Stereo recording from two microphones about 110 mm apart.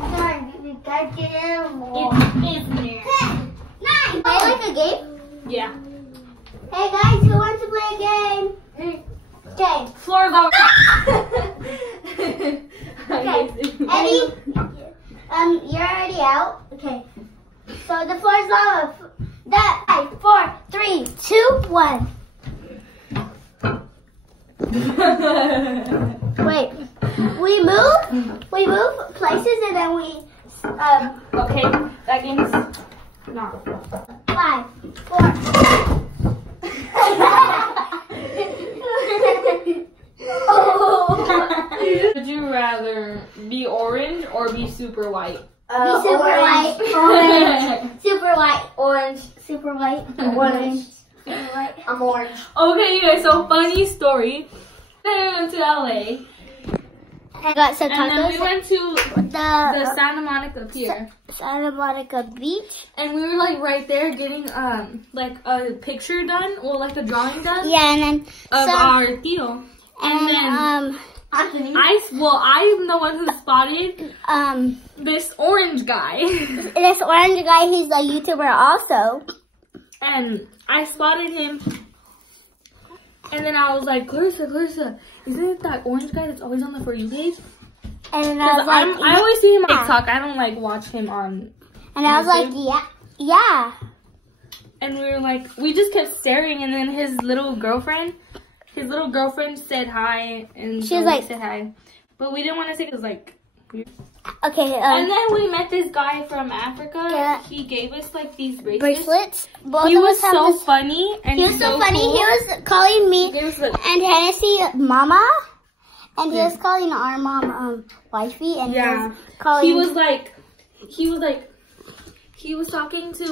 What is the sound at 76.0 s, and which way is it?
A woman's voice, 20° left (ahead or behind).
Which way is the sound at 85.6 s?
45° left (ahead or behind).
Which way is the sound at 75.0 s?
40° left (ahead or behind).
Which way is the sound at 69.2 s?
65° left (ahead or behind).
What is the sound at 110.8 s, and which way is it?
A child's voice, 15° right (ahead or behind).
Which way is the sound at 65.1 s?
50° left (ahead or behind).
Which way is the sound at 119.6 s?
45° left (ahead or behind).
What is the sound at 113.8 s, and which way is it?
A child's voice, 10° right (ahead or behind).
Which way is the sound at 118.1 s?
35° right (ahead or behind).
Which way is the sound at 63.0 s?
35° left (ahead or behind).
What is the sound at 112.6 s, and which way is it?
Speech, 80° right.